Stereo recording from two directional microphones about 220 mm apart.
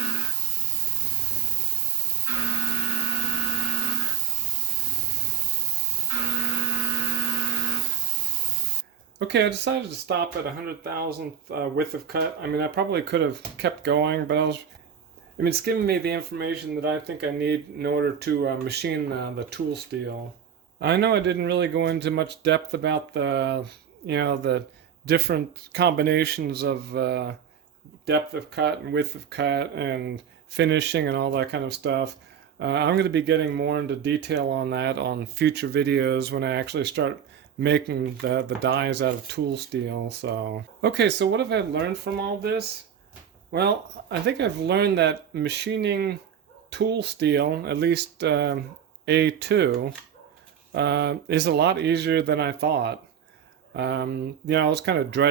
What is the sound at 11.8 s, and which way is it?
Speech, 45° right (ahead or behind).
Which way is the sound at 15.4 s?
45° right (ahead or behind).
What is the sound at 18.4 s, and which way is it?
Speech, 50° right (ahead or behind).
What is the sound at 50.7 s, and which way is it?
Speech, 50° right (ahead or behind).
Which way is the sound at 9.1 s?
50° right (ahead or behind).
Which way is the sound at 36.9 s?
50° right (ahead or behind).